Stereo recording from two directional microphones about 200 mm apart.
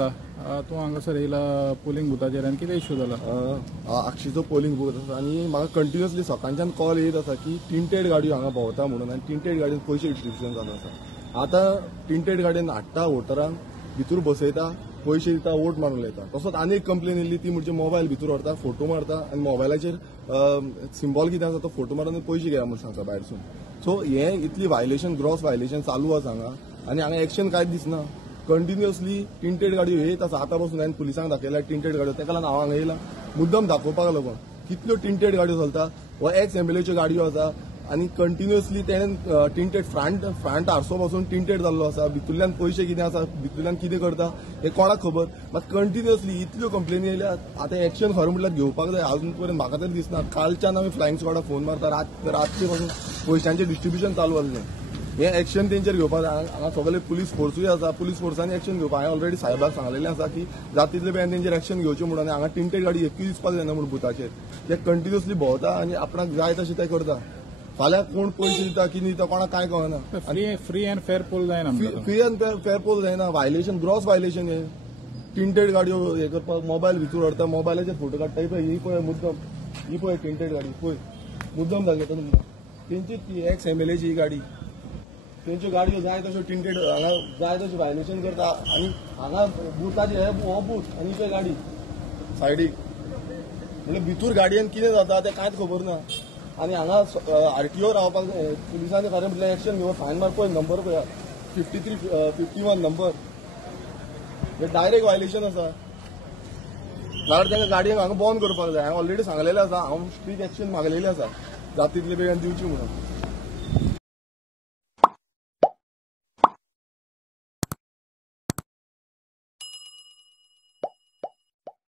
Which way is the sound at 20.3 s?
25° right (ahead or behind).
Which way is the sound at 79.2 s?
15° right (ahead or behind).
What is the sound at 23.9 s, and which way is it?
A man's voice, 20° right (ahead or behind).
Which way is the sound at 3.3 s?
20° right (ahead or behind).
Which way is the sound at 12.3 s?
20° right (ahead or behind).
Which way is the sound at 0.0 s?
15° right (ahead or behind).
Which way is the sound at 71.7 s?
20° right (ahead or behind).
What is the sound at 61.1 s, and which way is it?
A man's voice, 10° right (ahead or behind).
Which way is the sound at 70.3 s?
80° right.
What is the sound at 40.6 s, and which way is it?
A man's voice, 20° right (ahead or behind).